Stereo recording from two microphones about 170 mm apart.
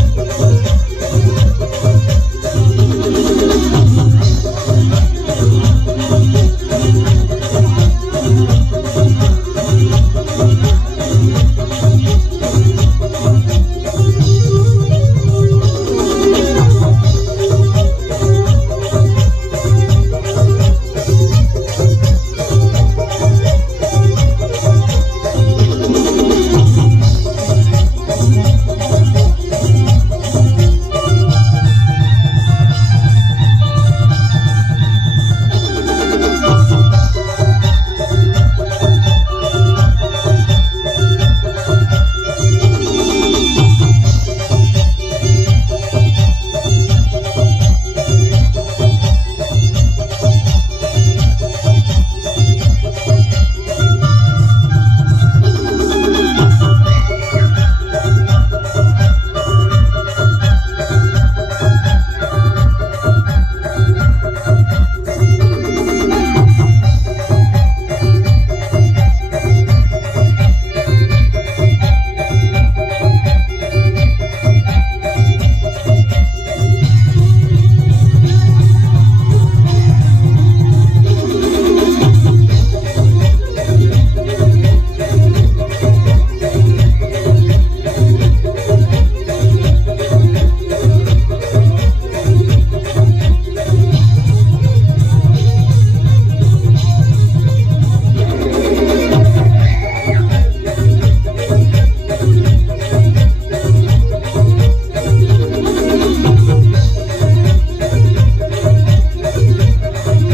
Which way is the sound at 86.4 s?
40° right (ahead or behind).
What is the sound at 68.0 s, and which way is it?
Music, 35° right (ahead or behind).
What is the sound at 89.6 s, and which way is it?
Music, 40° right (ahead or behind).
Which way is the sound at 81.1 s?
45° right (ahead or behind).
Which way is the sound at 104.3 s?
35° right (ahead or behind).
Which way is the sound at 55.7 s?
35° right (ahead or behind).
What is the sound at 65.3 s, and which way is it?
Music, 35° right (ahead or behind).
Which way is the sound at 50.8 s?
35° right (ahead or behind).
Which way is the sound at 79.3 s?
45° right (ahead or behind).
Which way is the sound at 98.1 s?
35° right (ahead or behind).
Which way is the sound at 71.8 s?
35° right (ahead or behind).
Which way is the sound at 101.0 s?
35° right (ahead or behind).